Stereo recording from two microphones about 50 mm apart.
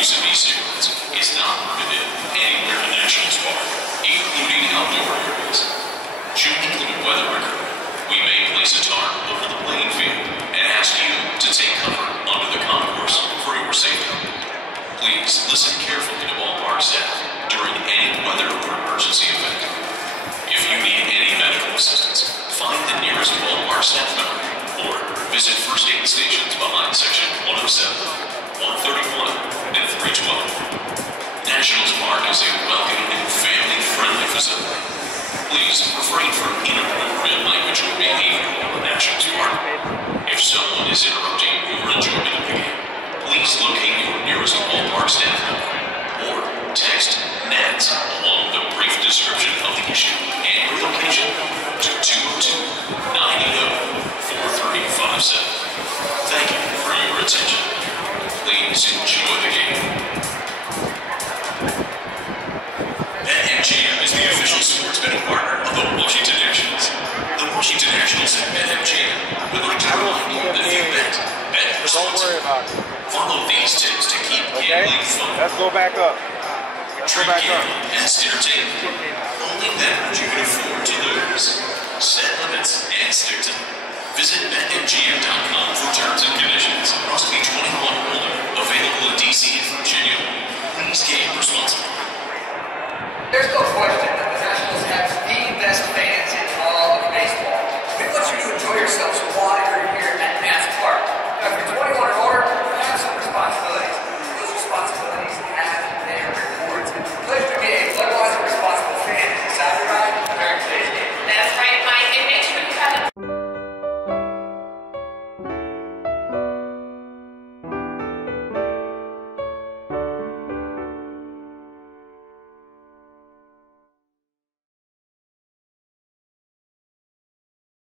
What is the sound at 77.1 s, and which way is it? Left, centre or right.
Speech, centre.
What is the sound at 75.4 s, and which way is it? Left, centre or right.
Speech, right.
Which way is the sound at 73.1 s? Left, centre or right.
Centre.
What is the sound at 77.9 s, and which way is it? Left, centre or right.
Speech, centre.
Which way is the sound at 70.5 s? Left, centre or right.
Centre.